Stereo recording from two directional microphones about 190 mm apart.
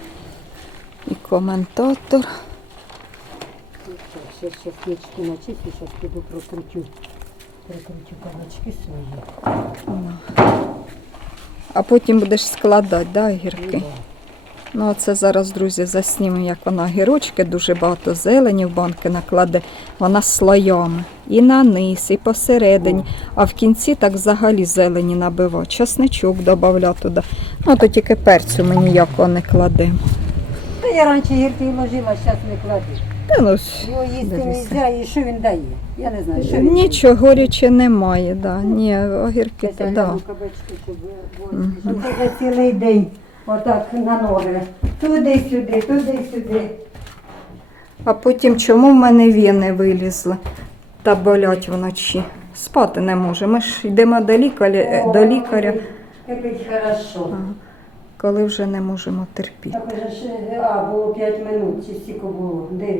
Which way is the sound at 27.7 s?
20° left (ahead or behind).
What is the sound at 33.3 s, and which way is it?
Speech, 30° left (ahead or behind).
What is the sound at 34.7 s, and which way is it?
A woman's voice, 10° left (ahead or behind).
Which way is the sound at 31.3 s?
Centre (ahead or behind).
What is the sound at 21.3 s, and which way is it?
Speech, 25° left (ahead or behind).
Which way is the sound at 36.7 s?
30° left (ahead or behind).